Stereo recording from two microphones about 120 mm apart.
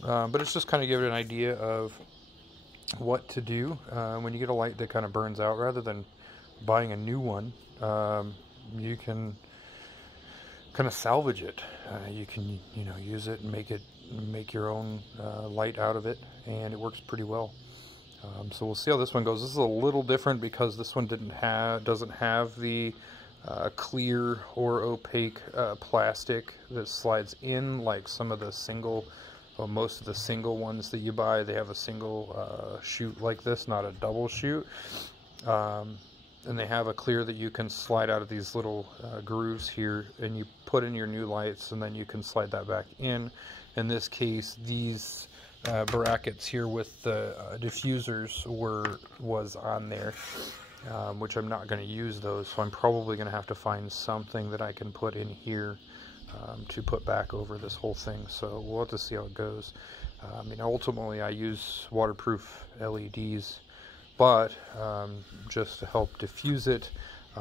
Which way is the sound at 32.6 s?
25° right (ahead or behind).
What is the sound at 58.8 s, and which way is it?
Speech, 30° right (ahead or behind).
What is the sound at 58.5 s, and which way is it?
Speech, 10° right (ahead or behind).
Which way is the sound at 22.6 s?
25° right (ahead or behind).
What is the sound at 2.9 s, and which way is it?
Speech, 25° right (ahead or behind).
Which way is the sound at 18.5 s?
30° right (ahead or behind).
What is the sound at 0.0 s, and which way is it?
Speech, 25° right (ahead or behind).